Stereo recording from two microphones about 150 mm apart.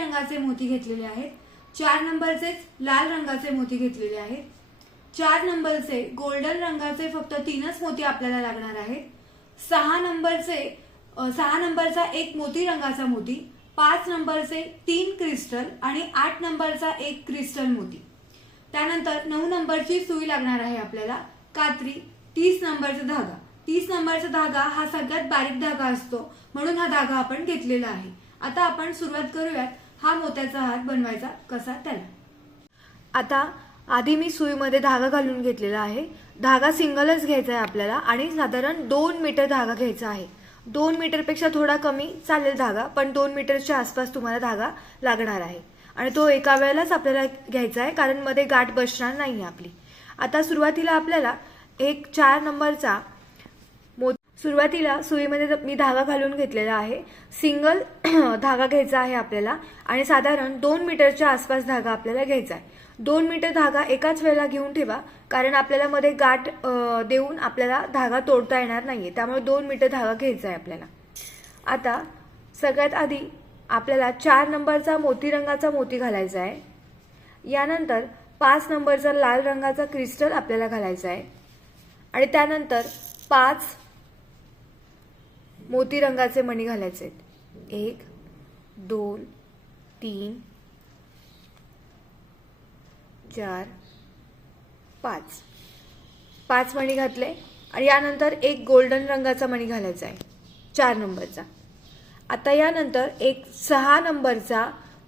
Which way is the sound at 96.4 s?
Centre (ahead or behind).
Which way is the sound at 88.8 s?
10° left (ahead or behind).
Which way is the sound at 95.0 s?
10° left (ahead or behind).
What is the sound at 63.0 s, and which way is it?
A woman's voice, 10° left (ahead or behind).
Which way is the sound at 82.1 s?
10° left (ahead or behind).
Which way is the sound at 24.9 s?
35° left (ahead or behind).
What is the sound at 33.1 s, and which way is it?
A woman's voice, 5° left (ahead or behind).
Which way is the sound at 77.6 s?
15° left (ahead or behind).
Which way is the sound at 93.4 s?
15° left (ahead or behind).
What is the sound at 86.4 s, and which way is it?
A woman's voice, centre (ahead or behind).